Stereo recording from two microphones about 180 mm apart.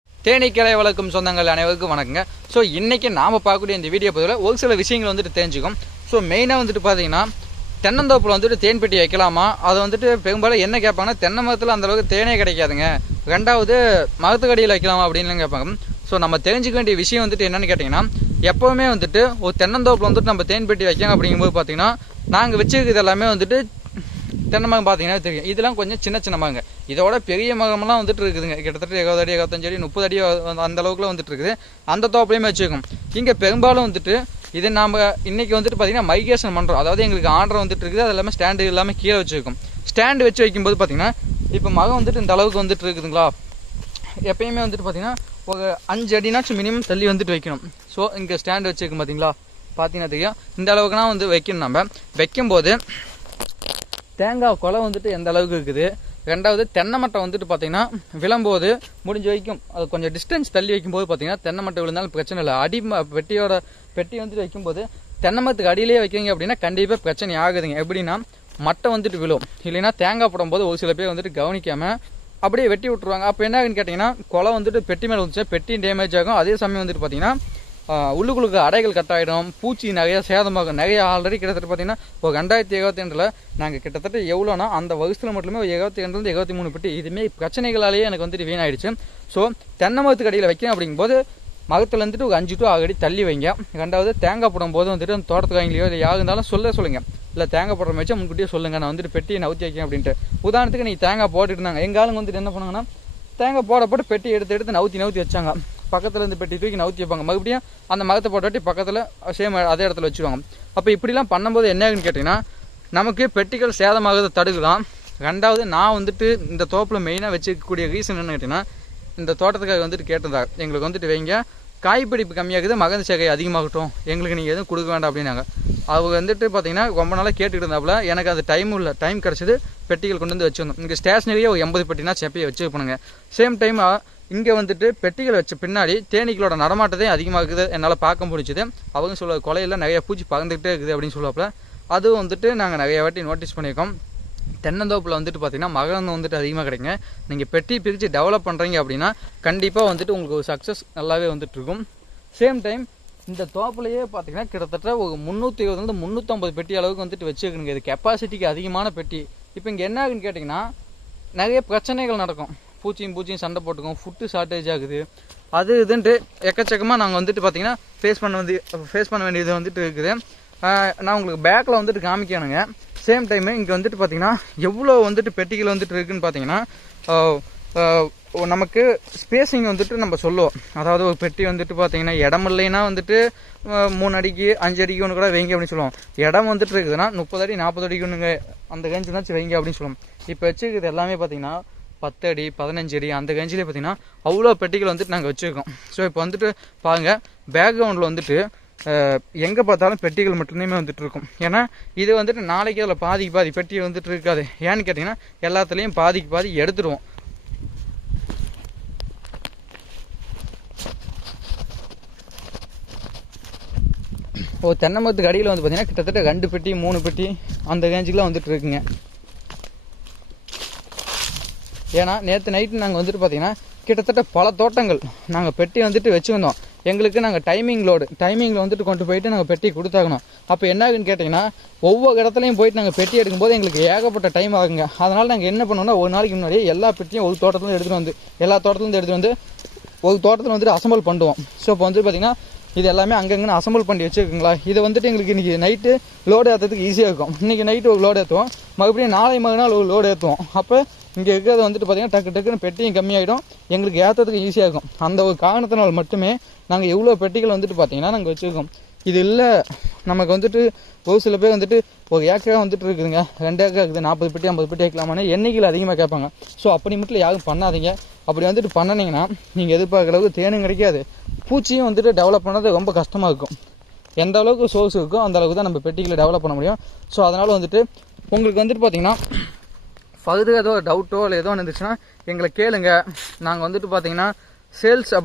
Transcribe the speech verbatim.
தேனீக்களை வளர்க்கும் சொந்தங்கள் அனைவருக்கும் வணக்கங்க. ஸோ இன்றைக்கி நாம் பார்க்கக்கூடிய இந்த வீடியோ பதிவில் ஒரு சில விஷயங்கள் வந்துட்டு தெரிஞ்சுக்கும். ஸோ மெயினாக வந்துட்டு பார்த்தீங்கன்னா தென்னந்தோப்பில் வந்துட்டு தேன் பெட்டி வைக்கலாமா, அதை வந்துட்டு பெரும்பாலும் என்ன கேட்பாங்கன்னா தென்னை மரத்தில் அந்தளவுக்கு தேனே கிடைக்காதுங்க, ரெண்டாவது மரத்துக்கடியில் வைக்கலாமா அப்படின்னு கேட்பாங்க. ஸோ நம்ம தெரிஞ்சுக்க வேண்டிய விஷயம் வந்துட்டு என்னென்னு கேட்டிங்கன்னா, எப்போவுமே வந்துட்டு ஒரு தென்னந்தோப்பில் வந்துட்டு நம்ம தேன் பெட்டி வைக்காங்க அப்படிங்கும்போது பார்த்தீங்கன்னா நாங்கள் வச்சுருக்கிறது எல்லாமே வந்துட்டு தென்னை மரம் பார்த்தீங்கன்னா தெரியும். இதெல்லாம் கொஞ்சம் சின்ன சின்ன மரங்க, இதோட பெரிய மரமெல்லாம் வந்துட்டு இருக்குதுங்க, கிட்டத்தட்ட இருபது அடி இருபத்தஞ்சு அடி முப்பது அடி அந்த அளவுக்குள்ள வந்துட்டு இருக்குது. அந்த தோப்புலையுமே வச்சுருக்கோம். இங்கே பெரும்பாலும் வந்துட்டு இது நாம் இன்றைக்கி வந்துட்டு பார்த்திங்கன்னா மைக்ரேஷன் பண்ணுறோம், அதாவது எங்களுக்கு ஆர்டர் வந்துட்டு இருக்குது, அது எல்லாமே ஸ்டாண்டு எல்லாமே கீழே வச்சுருக்கோம். ஸ்டாண்டு வச்சு வைக்கும்போது பார்த்திங்கன்னா இப்போ மரம் வந்துட்டு இந்த அளவுக்கு வந்துட்டு இருக்குதுங்களா, எப்பயுமே வந்துட்டு பார்த்திங்கன்னா ஒரு அஞ்சு அடினாச்சும் மினிமம் தள்ளி வந்துட்டு வைக்கணும். ஸோ இங்கே ஸ்டாண்டு வச்சுருக்கோம் பார்த்தீங்களா, பார்த்தீங்கன்னா தெரியும். இந்த அளவுக்குனா வந்து வைக்கணும். நம்ம வைக்கும்போது தேங்காய் கொலை வந்துட்டு எந்த அளவுக்கு இருக்குது, ரெண்டாவது தென்னை மட்டை வந்துட்டு பார்த்தீங்கன்னா விழும்போது முடிஞ்ச வைக்கும் அது கொஞ்சம் டிஸ்டன்ஸ் தள்ளி வைக்கும்போது பார்த்தீங்கன்னா தென்னை மட்டை விழுந்தாலும் பிரச்சனை இல்லை. அடி பெட்டியோட பெட்டி வந்துட்டு வைக்கும்போது தென்னை மரத்துக்கு அடியிலேயே வைக்கிங்க அப்படின்னா கண்டிப்பாக பிரச்சனை ஆகுதுங்க. எப்படின்னா மட்டை வந்துட்டு விழும், இல்லைன்னா தேங்காய் போடும்போது ஒரு சில பேர் வந்துட்டு கவனிக்காமல் அப்படியே வெட்டி விட்டுருவாங்க. அப்போ என்ன ஆகுன்னு கேட்டிங்கன்னா கொலை வந்துட்டு பெட்டி மேலே வந்துச்சு, பெட்டி டேமேஜ் ஆகும். அதே சமயம் வந்துட்டு பார்த்தீங்கன்னா உள்ளுக்குள்ளுக்கு அடைகள் கட் ஆகிடும், பூச்சி நிறையா சேதமாகும். நிறைய ஆல்ரெடி கிட்டத்தட்ட பார்த்தீங்கன்னா இப்போ ரெண்டாயிரத்தி இருபத்தி ரெண்டில் நாங்கள் கிட்டத்தட்ட எவ்வளோனா அந்த வருஷத்தில் மட்டுமே இருபத்தி ரெண்டுலேருந்து இருபத்தி மூணு பெட்டி இதுமாரி பிரச்சனைகளாலேயே எனக்கு வந்துட்டு வீணாயிடுச்சு. ஸோ தென்னை மரத்துக்கு அடியில் வைக்கணும் அப்படிங்கும்போது மரத்தில் வந்துட்டு ஒரு அஞ்சு டு ஆறு அடி தள்ளி வைங்க. ரெண்டாவது தேங்காய் போடும் போது வந்துட்டு அந்த தோட்டத்துக்கு வாங்கலையோ இல்லை யாரு இருந்தாலும் சொல்ல சொல்லுங்கள், இல்லை தேங்காய் போடுற வச்சா முன்கூட்டியே சொல்லுங்கள், நான் வந்துட்டு பெட்டியை நவுத்தி வைக்கேன் அப்படின்ட்டு. உதாரணத்துக்கு நீங்கள் தேங்காய் போட்டுட்டு இருந்தாங்க, எங்கள் ஆளுங்க வந்துட்டு என்ன பண்ணாங்கன்னா தேங்காய் போட போட்டு பெட்டி எடுத்து எடுத்து நவுத்தி நவுத்தி வச்சாங்க. பக்கத்தில் இருந்து பெட்டி தூக்கி நவுத்தி வைப்பாங்க, மறுபடியும் அந்த மரத்தை போட்டாட்டி பக்கத்தில் சேம் அதே இடத்துல வச்சுருவாங்க. அப்போ இப்படிலாம் பண்ணும்போது என்ன ஆகுன்னு கேட்டிங்கன்னா நமக்கு பெட்டிகள் சேதமாகிறத தடுக்கலாம். ரெண்டாவது நான் வந்துட்டு இந்த தோப்பில் மெயினாக வச்சுக்கக்கூடிய ரீசன் என்னன்னு கேட்டிங்கன்னா, இந்த தோட்டத்துக்காக வந்துட்டு கேட்டிருந்தாங்க, எங்களுக்கு வந்துட்டு வைங்க காய்பிடிப்பு கம்மியாகுது, மகந்த சேகை அதிகமாகட்டும், எங்களுக்கு நீங்கள் எதுவும் கொடுக்க வேண்டாம் அப்படின்னாங்க. அவங்க வந்துட்டு பார்த்தீங்கன்னா ரொம்ப நாளாக கேட்டுக்கிட்டு இருந்தாப்புல, எனக்கு அது டைமும் இல்லை, டைம் கிடச்சிது பெட்டிகள் கொண்டு வந்து வச்சுருந்தோம். இங்கே ஸ்டேஷனரியே ஒரு எண்பது பெட்டினா செப்பையை வச்சு பண்ணுங்க. சேம் டைம் இங்கே வந்துட்டு பெட்டிகள் வச்ச பின்னாடி தேனீக்களோட நடமாட்டதே அதிகமாகுது என்னால் பார்க்க முடிச்சுது. அவங்க சொல்ல கொலையில் நிறைய பூச்சி பறந்துக்கிட்டே இருக்குது அப்படின்னு சொல்லுவாப்புல. அதுவும் வந்துட்டு நாங்கள் நிறைய வாட்டி நோட்டீஸ் பண்ணியிருக்கோம். தென்னந்தோப்பில் வந்துட்டு பார்த்தீங்கன்னா மகரந்தம் வந்துட்டு அதிகமாக கிடைக்குங்க. நீங்கள் பெட்டி பிரித்து டெவலப் பண்ணுறீங்க அப்படின்னா கண்டிப்பாக வந்துட்டு உங்களுக்கு ஒரு சக்ஸஸ் நல்லாவே வந்துட்டு இருக்கும். சேம் டைம் இந்த தோப்புலையே பார்த்தீங்கன்னா கிட்டத்தட்ட ஒரு முந்நூற்றி இருபதுலேருந்து முந்நூற்றம்பது பெட்டி அளவுக்கு வந்துட்டு வச்சுருக்குங்க. இது கெப்பாசிட்டிக்கு அதிகமான பெட்டி. இப்போ இங்கே என்ன ஆகுன்னு கேட்டிங்கன்னா நிறைய பிரச்சனைகள் நடக்கும், பூச்சியும் பூச்சியும் சண்டை போட்டுக்கும், ஃபுட்டு ஷார்ட்டேஜ் ஆகுது, அது இதுன்ட்டு எக்கச்சக்கமாக நாங்கள் வந்துட்டு பார்த்தீங்கன்னா ஃபேஸ் பண்ண வந்து ஃபேஸ் பண்ண வேண்டியது வந்துட்டு இருக்குது. நான் உங்களுக்கு பேக்கில் வந்துட்டு காமிக்கணுங்க. சேம் டைமு இங்கே வந்துட்டு பார்த்தீங்கன்னா எவ்வளோ வந்துட்டு பெட்டிகள் வந்துட்டு இருக்குதுன்னு பார்த்தீங்கன்னா நமக்கு ஸ்பேஸிங் வந்துட்டு நம்ம சொல்லுவோம். அதாவது ஒரு பெட்டி வந்துட்டு பார்த்தீங்கன்னா இடம் இல்லைன்னா வந்துட்டு மூணு அடிக்கு அஞ்சு அடிக்கு ஒன்று கூட வைங்க அப்படின்னு சொல்லுவோம். இடம் வந்துட்டு இருக்குதுன்னா முப்பது அடி நாற்பது அடிக்கு ஒன்றுங்க அந்த கஞ்சி தான் வைங்க அப்படின்னு சொல்லுவோம். இப்போ வச்சுருக்குது எல்லாமே பார்த்தீங்கன்னா பத்து அடி பதினஞ்சு அடி அந்த கஞ்சிலே பார்த்தீங்கன்னா அவ்வளோ பெட்டிகள் வந்துட்டு நாங்கள் வச்சுருக்கோம். ஸோ இப்போ வந்துட்டு பாருங்கள் பேக்ரவுண்டில் வந்துட்டு எங்கே பார்த்தாலும் பெட்டிகள் மட்டுமே வந்துட்டு இருக்கும். ஏன்னா இது வந்துட்டு நாளைக்கு அதில் பாதிக்கு பாதி பெட்டி வந்துட்டு இருக்காது. ஏன்னு கேட்டிங்கன்னா எல்லாத்துலேயும் பாதிக்கு பாதி எடுத்துடுவோம். ஓ தென்னை மரத்துக்கு அடியில் வந்து பார்த்தீங்கன்னா கிட்டத்தட்ட ரெண்டு பெட்டி மூணு பெட்டி அந்த ரேஞ்சுக்கெலாம் வந்துட்டு இருக்குங்க. ஏன்னா நேற்று நைட்டு நாங்கள் வந்துட்டு பார்த்தீங்கன்னா கிட்டத்தட்ட பல தோட்டங்கள் நாங்கள் பெட்டி வந்துட்டு வச்சுருந்தோம். எங்களுக்கு நாங்கள் டைமிங் லோடு டைமிங்கில் வந்துட்டு கொண்டு போயிட்டு நாங்கள் பெட்டி கொடுத்தாகணும். அப்போ என்ன ஆகுன்னு கேட்டிங்கன்னா ஒவ்வொரு இடத்துலையும் போயிட்டு நாங்கள் பெட்டி எடுக்கும்போது எங்களுக்கு ஏகப்பட்ட டைம் ஆகுங்க. அதனால் நாங்கள் என்ன பண்ணோம்னா ஒரு நாளைக்கு முன்னாடி எல்லா பெட்டியும் ஒரு தோட்டத்துலேருந்து எடுத்துகிட்டு வந்து எல்லா தோட்டத்துலேருந்து எடுத்துகிட்டு வந்து ஒரு தோட்டத்தில் வந்துட்டு அசம்பிள் பண்ணுவோம். ஸோ இப்போ வந்துட்டு பார்த்திங்கன்னா இது எல்லாமே அங்கங்கன்னு அசம்பிள் பண்ணி வச்சுருக்குங்களா, இதை வந்துட்டு எங்களுக்கு இன்றைக்கி நைட்டு லோடு ஏற்றுறதுக்கு ஈஸியாக இருக்கும். இன்றைக்கி நைட்டு ஒரு லோடு ஏற்றுவோம், மறுபடியும் நாளை மறுநாள் ஒரு லோடு ஏற்றுவோம். அப்போ இங்கே இருக்கிறது வந்துட்டு பார்த்திங்கன்னா டக்கு டக்குன்னு பெட்டியும் கம்மியாகிடும், எங்களுக்கு ஏற்றுறதுக்கு ஈஸியாக இருக்கும். அந்த ஒரு காரணத்தினால் மட்டுமே நாங்கள் எவ்வளோ பெட்டிகள் வந்துட்டு பார்த்திங்கன்னா நாங்கள் வச்சுருக்கோம். இது இல்லை நமக்கு வந்துட்டு ஒரு சில பேர் வந்துட்டு ஒரு ஏக்கராக வந்துட்டு இருக்குதுங்க, ரெண்டு ஏக்கரா இருக்குது, நாற்பது பெட்டி ஐம்பது பெட்டி வைக்கலாமான்னு எண்ணிக்கையில் அதிகமாக கேட்பாங்க. ஸோ அப்படி மட்டும் யாரும் பண்ணாதீங்க. அப்படி வந்துட்டு பண்ணினீங்கன்னா நீங்கள் எதிர்பார்க்குற அளவுக்கு தேனும் கிடைக்காது, பூச்சியும் வந்துட்டு டெவலப் பண்ணது ரொம்ப கஷ்டமாக இருக்கும். எந்த அளவுக்கு சோர்ஸ் இருக்கோ அந்த அளவுக்கு தான் நம்ம பெட்டிகளை டெவலப் பண்ண முடியும். ஸோ அதனால் வந்துட்டு உங்களுக்கு வந்துட்டு பார்த்திங்கன்னா ஃபர்தர் ஏதோ டவுட்டோ இல்லை ஏதோ வந்துச்சுன்னா எங்களை கேளுங்க. நாங்கள் வந்துட்டு பார்த்தீங்கன்னா சேல்ஸ்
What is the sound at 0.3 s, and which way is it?
A man's voice, centre (ahead or behind).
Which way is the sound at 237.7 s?
20° left (ahead or behind).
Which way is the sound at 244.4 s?
25° left (ahead or behind).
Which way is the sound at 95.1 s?
5° left (ahead or behind).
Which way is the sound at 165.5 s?
10° right (ahead or behind).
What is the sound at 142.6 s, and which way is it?
Speech, centre (ahead or behind).